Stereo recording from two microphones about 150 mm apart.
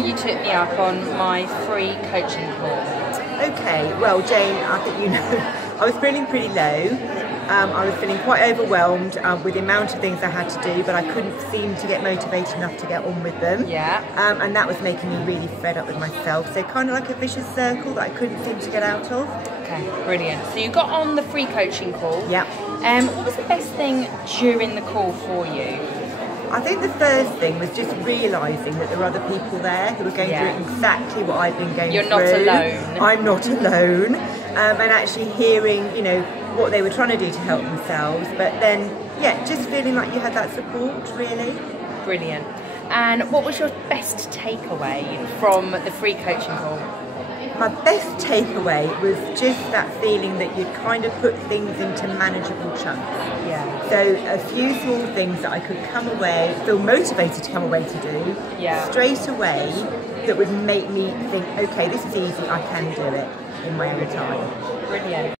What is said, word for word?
You took me up on my free coaching call. Okay, well Jane, I think you know, I was feeling pretty low. Um, I was feeling quite overwhelmed um, with the amount of things I had to do, but I couldn't seem to get motivated enough to get on with them. Yeah. Um, and that was making me really fed up with myself. So kind of like a vicious circle that I couldn't seem to get out of. Okay, brilliant. So you got on the free coaching call. Yeah. Um, what was the best thing during the call for you? I think the first thing was just realising that there were other people there who were going yeah. through exactly what I've been going You're through. You're not alone. I'm not alone. Um, and actually hearing, you know, what they were trying to do to help themselves. But then, yeah, just feeling like you had that support, really. Brilliant. And what was your best takeaway from the free coaching call? My best takeaway was just that feeling that you'd kind of put things into manageable chunks. Yeah. So a few small things that I could come away, feel motivated to come away to do, yeah. straight away, that would make me think, okay, this is easy, I can do it in my own time. Brilliant.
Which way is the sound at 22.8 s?
10° right (ahead or behind).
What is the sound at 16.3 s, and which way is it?
Speech, 20° left (ahead or behind).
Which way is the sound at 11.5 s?
20° left (ahead or behind).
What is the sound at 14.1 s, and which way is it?
Speech, 20° left (ahead or behind).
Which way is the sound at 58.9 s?
20° left (ahead or behind).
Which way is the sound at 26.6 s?
20° left (ahead or behind).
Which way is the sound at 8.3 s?
20° left (ahead or behind).